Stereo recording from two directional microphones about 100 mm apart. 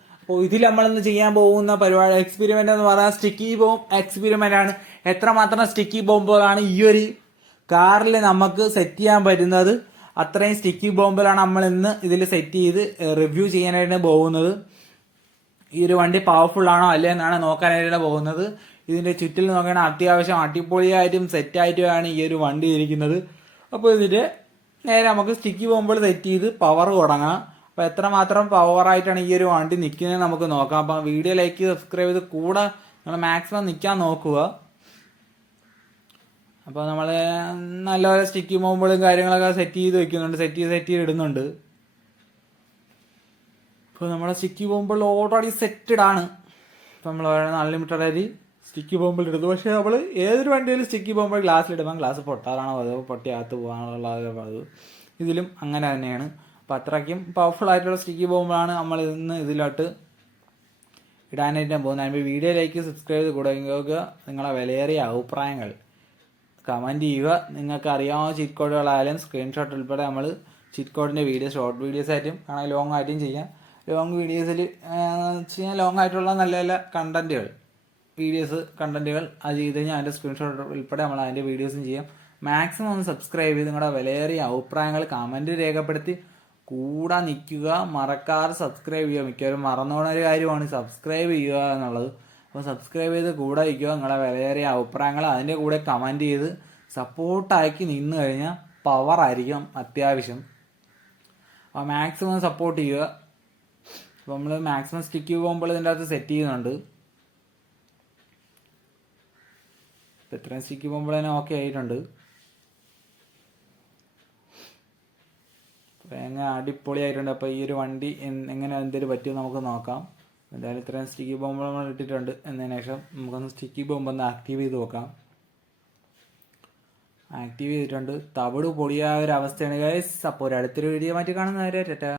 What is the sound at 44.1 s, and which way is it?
Speech, 15° right (ahead or behind).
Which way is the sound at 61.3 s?
20° right (ahead or behind).